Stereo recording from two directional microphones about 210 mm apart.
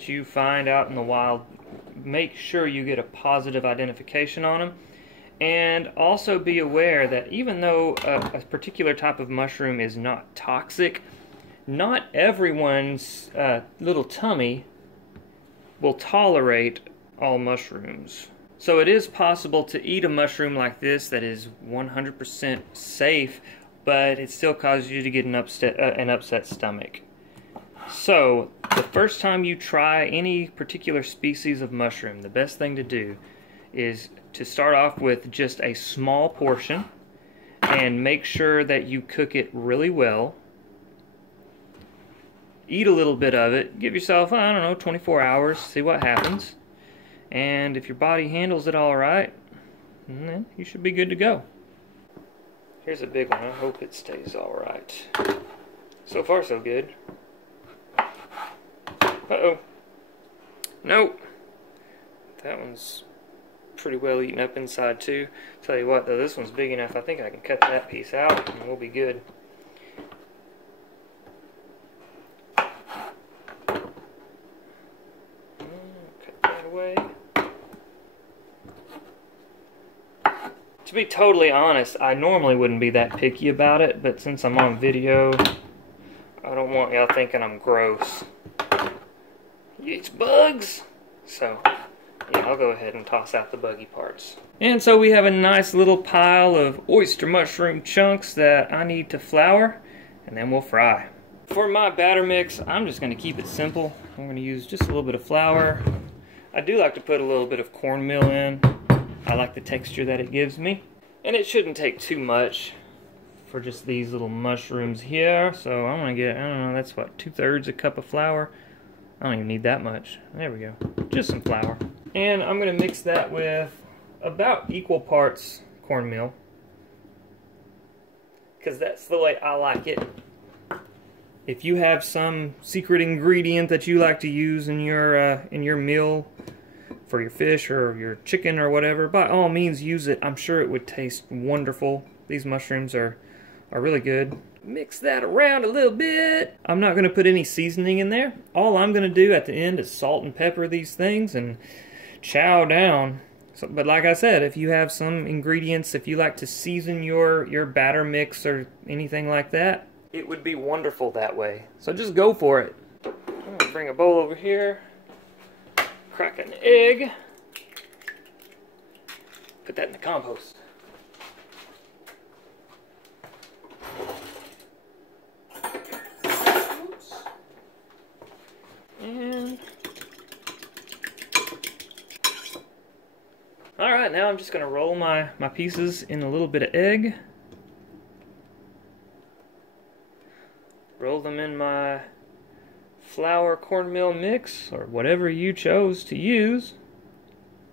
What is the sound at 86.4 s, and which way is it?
Speech, 35° left (ahead or behind).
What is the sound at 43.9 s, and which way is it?
Speech, 45° left (ahead or behind).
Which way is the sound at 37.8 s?
40° left (ahead or behind).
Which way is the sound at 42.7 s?
45° left (ahead or behind).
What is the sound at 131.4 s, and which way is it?
Speech, 35° right (ahead or behind).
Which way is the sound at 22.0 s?
40° left (ahead or behind).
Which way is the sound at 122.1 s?
45° right (ahead or behind).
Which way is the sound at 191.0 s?
40° left (ahead or behind).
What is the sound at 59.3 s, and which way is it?
Speech, 35° left (ahead or behind).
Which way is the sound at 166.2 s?
35° left (ahead or behind).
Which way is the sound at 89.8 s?
40° left (ahead or behind).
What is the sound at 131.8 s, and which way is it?
Speech, 35° right (ahead or behind).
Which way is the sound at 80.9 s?
35° left (ahead or behind).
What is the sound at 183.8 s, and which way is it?
Speech, 40° left (ahead or behind).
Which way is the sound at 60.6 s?
45° left (ahead or behind).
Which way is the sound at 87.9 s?
40° left (ahead or behind).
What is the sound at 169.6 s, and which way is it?
Speech, 40° left (ahead or behind).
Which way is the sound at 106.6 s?
40° left (ahead or behind).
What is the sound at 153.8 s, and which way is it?
Speech, 40° right (ahead or behind).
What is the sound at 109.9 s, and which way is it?
Speech, 40° left (ahead or behind).